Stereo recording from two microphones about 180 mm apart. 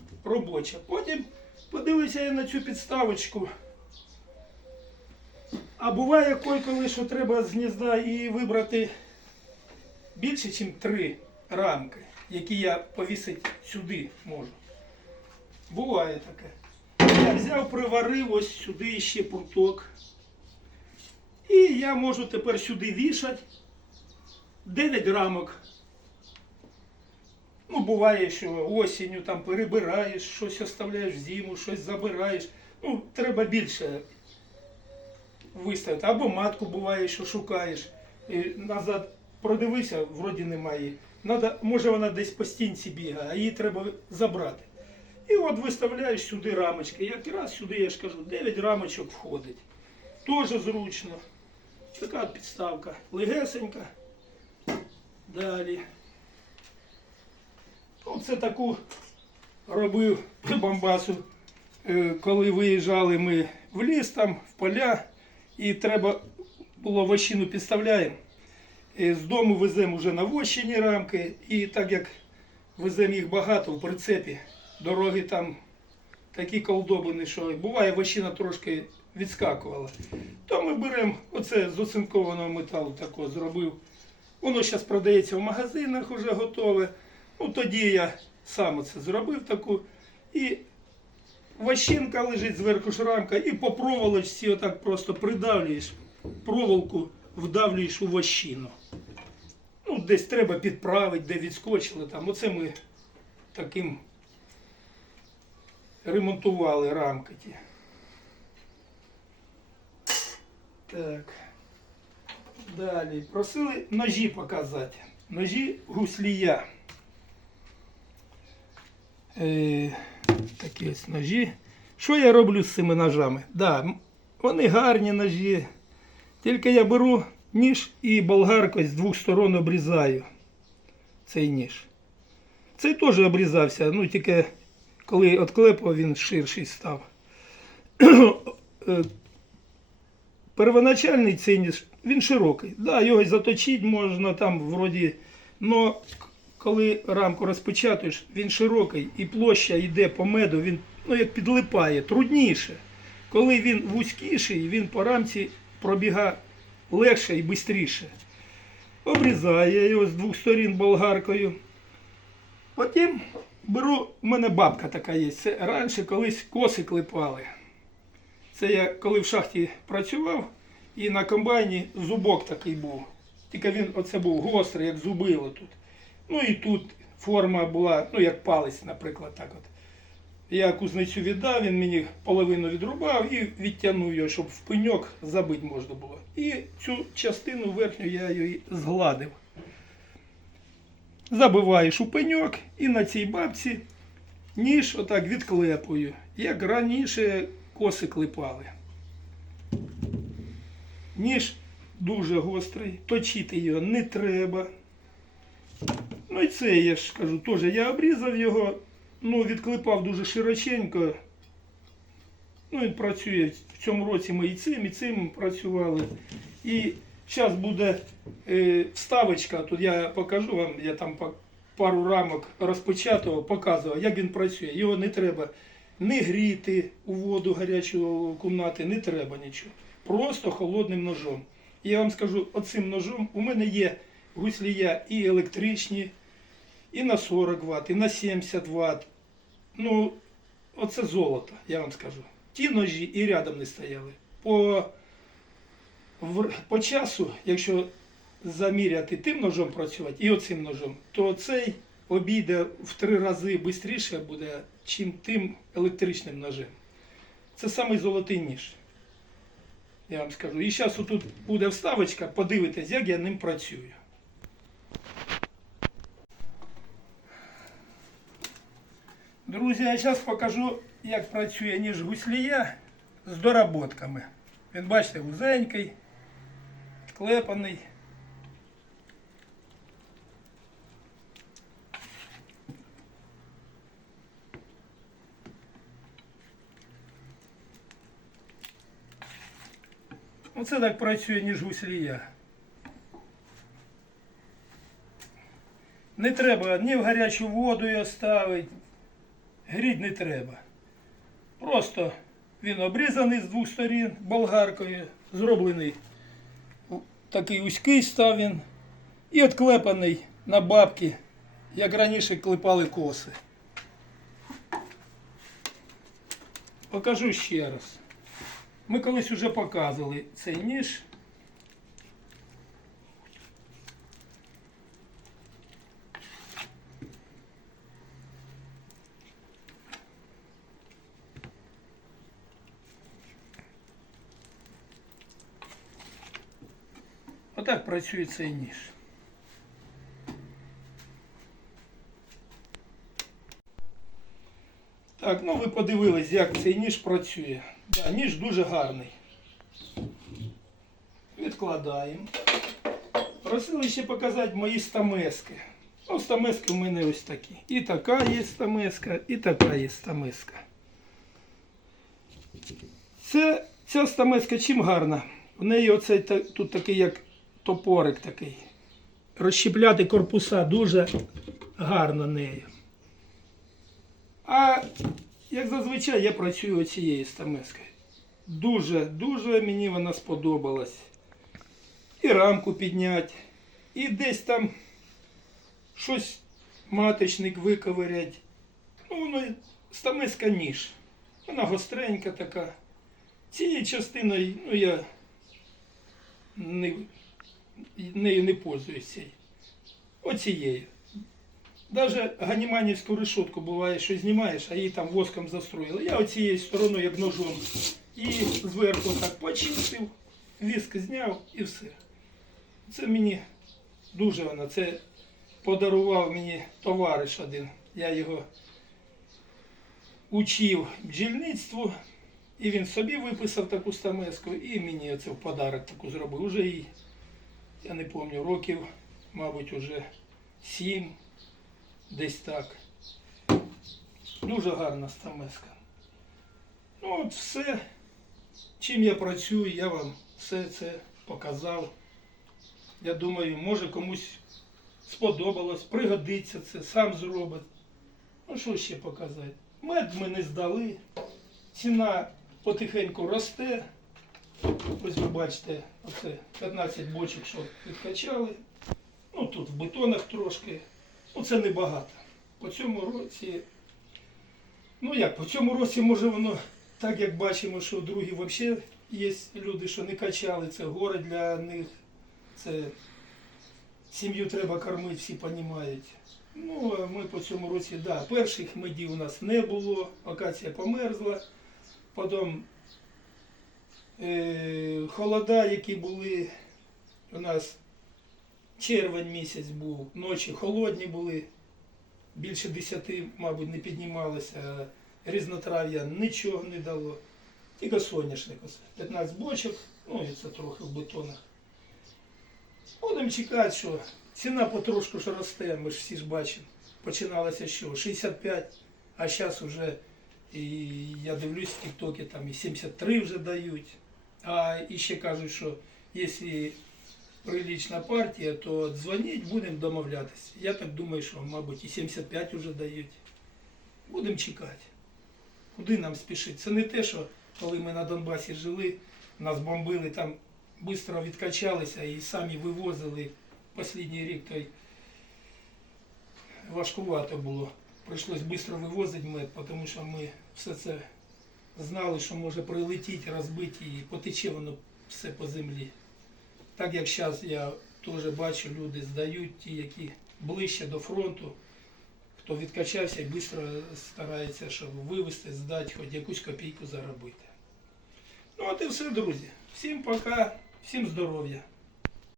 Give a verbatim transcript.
робоча. Потім подивився я на цю підставочку. А буває коли, що треба з гнізда і вибрати більше, ніж три рамки, які я повісити сюди можу. Буває таке. Я взяв, приварив ось сюди ще пруток. І я можу тепер сюди вішати дев'ять рамок. Ну, буває, що осінню там перебираєш, щось оставляєш в зиму, щось забираєш. Ну, треба більше виставити. Або матку буває, що шукаєш. І назад продивився, вроді немає. Надо, може вона десь по стінці бігає, а її треба забрати. І от виставляєш сюди рамочки. Якраз сюди, я ж кажу, дев'ять рамочок входить. Тоже зручно. Така підставка. Легесенька. Далі. Оце таку робив бамбасу, коли виїжджали ми в ліс, там, в поля. І треба було вощину підставляємо. З дому веземо вже на вощині рамки. І так як веземо їх багато в прицепі, дороги там такі колдобини, що буває вощина трошки відскакувала. То ми беремо оце з оцинкованого металу такого зробив. Воно зараз продається в магазинах вже готове. Ну тоді я сам це зробив таку. І вощинка лежить зверху ж рамка і по проволочці отак просто придавлюєш, проволоку вдавлюєш у вощину. Ну десь треба підправити, де відскочило там. Оце ми таким ремонтували рамки ті. Так. Далі. Просили ножі показати. Ножі гуслія. Е, такі ось ножі. Що я роблю з цими ножами? Да, вони гарні ножі. Тільки я беру ніж і болгаркою з двох сторон обрізаю цей ніж. Цей теж обрізався, ну тільки коли відклепав, він ширший став. Первоначальний цей ніж, він широкий. Да, його заточити можна там вроді, но коли рамку розпечатуєш, він широкий і площа йде по меду, він ну, як підлипає, трудніше. Коли він вузькіший, він по рамці пробігає легше і швидше. Обрізаю я його з двох сторін болгаркою. Потім беру, у мене бабка така є, це раніше колись коси клепали. Це я коли в шахті працював і на комбайні зубок такий був. Тільки він оце був гострий, як зубило тут. Ну і тут форма була, ну як палець, наприклад, так от. Я кузнецю віддав, він мені половину відрубав і відтягнув його, щоб в пеньок забити можна було. І цю частину верхню я її згладив. Забиваєш у пеньок і на цій бабці ніж отак відклепую, як раніше коси клепали. Ніж дуже гострий, точити його не треба. Ну і це, я ж кажу, теж я обрізав його, ну відклепав дуже широченько. Ну він працює, в цьому році ми і цим, і цим працювали. І зараз буде е, вставочка, тут я покажу вам, я там пару рамок розпечатував, показував, як він працює. Його не треба не гріти у воду гарячу кімнати, не треба нічого. Просто холодним ножом. І я вам скажу, оцим ножом у мене є гуслія і електричні, і на сорок ватт, і на сімдесят ватт. Ну, оце золото, я вам скажу. Ті ножі і рядом не стояли. По, в, по часу, якщо заміряти тим ножом працювати і оцим ножом, то цей обійде в три рази швидше буде, чим тим електричним ножем. Це самий золотий ніж. Я вам скажу. І зараз тут буде вставочка, подивитесь, як я ним працюю. Друзі, я зараз покажу, як працює ніж гуслія з доработками. Він, бачите, вузенький, клепаний. Оце так працює ніжгуслія. Не треба ні в гарячу воду його ставити, гріти не треба. Просто він обрізаний з двох сторін болгаркою, зроблений такий вузький став він і відклепаний на бабки, як раніше клепали коси. Покажу ще раз. Ми колись вже показували цей ніж. Отак працює цей ніж. Так, ну ви подивились, як цей ніж працює. Да, ніж дуже гарний. Відкладаємо. Просили ще показати мої стамески. Ну, стамески у мене ось такі. І така є стамеска, і така є стамеска. Це, ця стамеска чим гарна? В неї оцей тут такий як топорик такий. Розщепляти корпуса дуже гарно нею. А як зазвичай я працюю оцією стамескою. Дуже-дуже мені вона сподобалась. І рамку підняти, і десь там щось маточник виковирять. Ну, воно стамеска ніж. Вона гостренька така. Цією частиною, ну, я не, нею не пользуюся. Оцією. Навіть ганіманівську решетку буває, що знімаєш, а її там воском застроїли. Я оцією стороною, як ножом, і зверху так почистив, віск зняв і все. Це мені дуже вона, це подарував мені товариш один. Я його учив бджільництву, і він собі виписав таку стамеску, і мені оце в подарок таку зробив. Уже їй, я не пам'ятаю, років, мабуть, уже сім. Десь так. Дуже гарна стамеска. Ну от все, чим я працюю, я вам все це показав. Я думаю, може комусь сподобалось, пригодиться це, сам зробить. Ну що ще показати? Мед ми не здали. Ціна потихеньку росте. Ось ви бачите, оце п'ятнадцять бочок, що відкачали. Ну тут в бетонах трошки. Ну, це небагато. По цьому році, ну як, по цьому році, може воно, так як бачимо, що другі взагалі є люди, що не качали, це горе для них, це сім'ю треба кормити, всі розуміють. Ну, а ми по цьому році, да, перших медів у нас не було, акація померзла, потім е, холода, які були у нас, червень місяць був, ночі холодні були, більше десяти, мабуть, не піднімалося, різнотрав'я нічого не дало. Тільки соняшник, п'ятнадцять бочок, ну і це трохи в бетонах. Будемо чекати, що ціна потрошку ж росте, ми ж всі ж бачимо. Починалося що, шістдесят п'ять, а зараз вже, і я дивлюсь в тіктокі, там і сімдесят три вже дають. А і ще кажуть, що якщо прилична партія, то дзвоніть, будемо домовлятися. Я так думаю, що, мабуть, і сімдесят п'ять вже дають. Будемо чекати. Куди нам спішити? Це не те, що коли ми на Донбасі жили, нас бомбили, там швидко відкачалися і самі вивозили. Останній рік той важкувато було. Прийшлось швидко вивозити мед, тому що ми все це знали, що може прилетіти, розбити і потече воно все по землі. Так як зараз я теж бачу, люди здають, ті, які ближче до фронту, хто відкачався і швидко старається, щоб вивезти, здати, хоч якусь копійку заробити. Ну от і все, друзі. Всім пока, всім здоров'я.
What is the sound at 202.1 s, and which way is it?
Speech, 5° left (ahead or behind).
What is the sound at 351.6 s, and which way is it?
Speech, 5° left (ahead or behind).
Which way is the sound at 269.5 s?
10° left (ahead or behind).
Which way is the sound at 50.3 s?
5° right (ahead or behind).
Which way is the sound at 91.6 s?
5° left (ahead or behind).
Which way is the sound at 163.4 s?
20° left (ahead or behind).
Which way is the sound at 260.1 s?
Centre (ahead or behind).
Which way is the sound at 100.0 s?
5° left (ahead or behind).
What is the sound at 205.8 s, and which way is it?
Speech, 10° left (ahead or behind).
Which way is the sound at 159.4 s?
5° left (ahead or behind).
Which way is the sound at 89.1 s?
Centre (ahead or behind).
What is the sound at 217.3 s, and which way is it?
Speech, 5° left (ahead or behind).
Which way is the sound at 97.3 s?
Centre (ahead or behind).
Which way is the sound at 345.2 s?
10° left (ahead or behind).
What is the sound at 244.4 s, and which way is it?
Speech, centre (ahead or behind).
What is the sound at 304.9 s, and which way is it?
A man's voice, 15° left (ahead or behind).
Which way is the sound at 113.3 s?
10° left (ahead or behind).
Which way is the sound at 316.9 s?
35° left (ahead or behind).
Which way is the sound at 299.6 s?
10° left (ahead or behind).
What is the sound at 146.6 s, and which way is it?
Speech, 10° left (ahead or behind).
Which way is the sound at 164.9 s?
15° left (ahead or behind).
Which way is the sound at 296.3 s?
10° left (ahead or behind).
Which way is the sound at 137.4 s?
Centre (ahead or behind).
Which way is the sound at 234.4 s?
5° left (ahead or behind).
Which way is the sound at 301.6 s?
5° left (ahead or behind).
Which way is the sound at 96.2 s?
5° left (ahead or behind).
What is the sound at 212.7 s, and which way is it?
Speech, 10° left (ahead or behind).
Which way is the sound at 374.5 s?
5° right (ahead or behind).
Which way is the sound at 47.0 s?
5° right (ahead or behind).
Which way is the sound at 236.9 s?
Centre (ahead or behind).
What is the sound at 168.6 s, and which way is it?
Speech, 5° left (ahead or behind).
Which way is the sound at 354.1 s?
15° left (ahead or behind).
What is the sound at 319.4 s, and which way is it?
Speech, 15° left (ahead or behind).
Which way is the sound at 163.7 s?
10° left (ahead or behind).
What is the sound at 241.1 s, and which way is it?
Speech, 5° right (ahead or behind).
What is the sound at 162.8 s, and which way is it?
Speech, 15° left (ahead or behind).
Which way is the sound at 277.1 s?
5° left (ahead or behind).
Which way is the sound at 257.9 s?
Centre (ahead or behind).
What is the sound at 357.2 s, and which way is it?
Speech, 5° left (ahead or behind).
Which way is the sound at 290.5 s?
10° left (ahead or behind).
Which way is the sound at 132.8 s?
5° left (ahead or behind).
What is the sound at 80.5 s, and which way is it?
Speech, 5° right (ahead or behind).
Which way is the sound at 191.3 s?
Centre (ahead or behind).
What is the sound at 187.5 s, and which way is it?
Speech, 5° left (ahead or behind).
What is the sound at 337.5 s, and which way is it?
Speech, 15° left (ahead or behind).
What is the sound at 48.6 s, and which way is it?
Speech, 5° right (ahead or behind).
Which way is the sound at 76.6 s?
5° right (ahead or behind).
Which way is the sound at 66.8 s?
5° right (ahead or behind).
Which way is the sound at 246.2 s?
Centre (ahead or behind).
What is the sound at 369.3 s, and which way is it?
Speech, 15° right (ahead or behind).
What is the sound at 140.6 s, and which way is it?
Speech, 5° left (ahead or behind).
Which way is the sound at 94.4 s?
Centre (ahead or behind).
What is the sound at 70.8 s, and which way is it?
Speech, 5° left (ahead or behind).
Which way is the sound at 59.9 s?
10° left (ahead or behind).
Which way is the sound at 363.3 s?
Centre (ahead or behind).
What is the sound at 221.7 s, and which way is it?
Speech, 5° left (ahead or behind).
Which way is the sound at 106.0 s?
5° left (ahead or behind).